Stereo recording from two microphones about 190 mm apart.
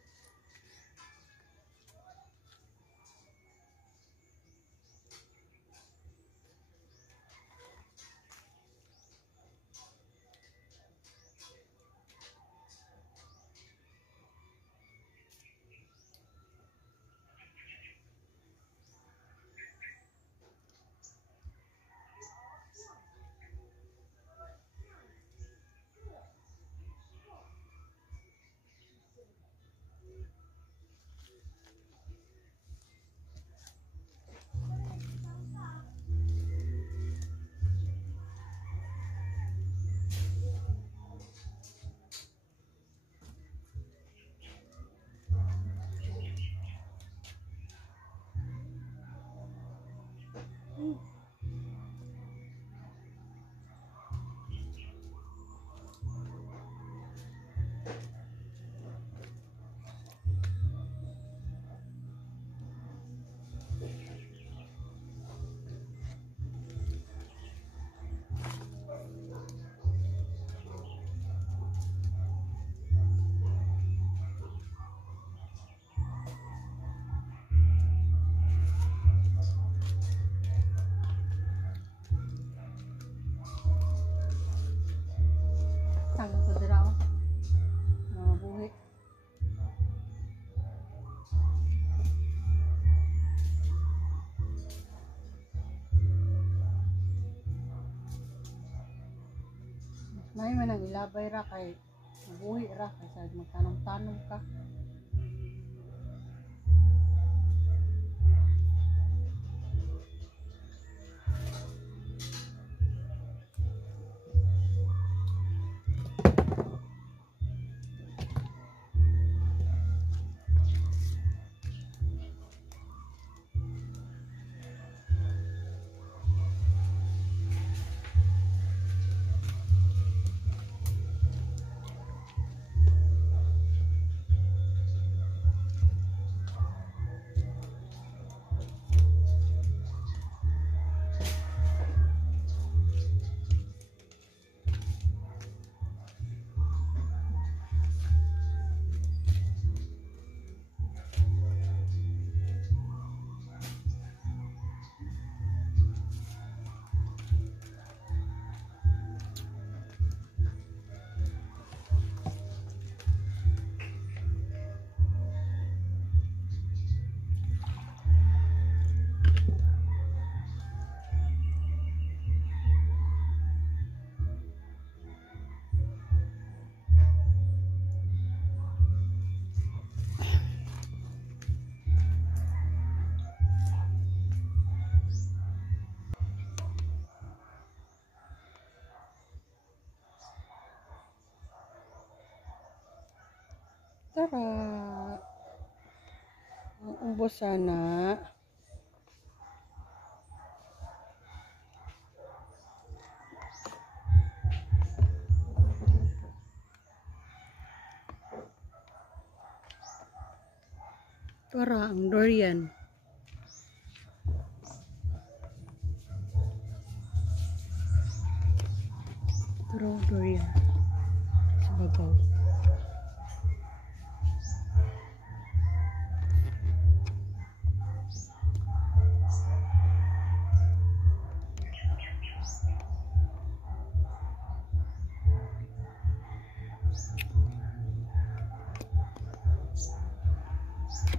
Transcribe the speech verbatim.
May man ang ilabay ra kay mabuhi ra kaysa magtanong-tanong ka. Tara, ubos sana. Tara, ang durian. Tara, durian. Sebagai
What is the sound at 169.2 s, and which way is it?
Music, 5° left (ahead or behind).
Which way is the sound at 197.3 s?
30° left (ahead or behind).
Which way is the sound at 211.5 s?
55° left (ahead or behind).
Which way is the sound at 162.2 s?
10° left (ahead or behind).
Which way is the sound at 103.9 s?
15° left (ahead or behind).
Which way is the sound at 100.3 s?
15° left (ahead or behind).